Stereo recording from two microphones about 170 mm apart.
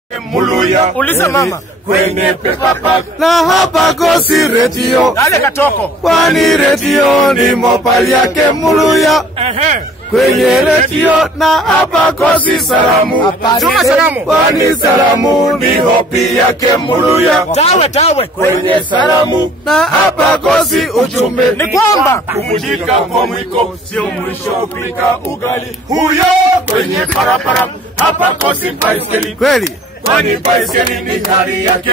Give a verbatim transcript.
Muluya uliza mama kwenye Peppa Park na hapa Kosi Radio. Dale katoko kwani radio ni mopali yake Muluya. Ehe kwenye radio na hapa Kosi salamu. Tuma salamu kwani salamu ni hopi yake Muluya. Tawe tawe kwenye salamu na hapa Kosi ujumbe ni kwamba kumujika kwa mwiko sio mwisho kupika ugali. Huyo kwenye parapara hapa Kosi baiskeli kweli kwani baiskeli ni hali yake.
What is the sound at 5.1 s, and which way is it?
Speech, 15° left (ahead or behind).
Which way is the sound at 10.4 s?
Centre (ahead or behind).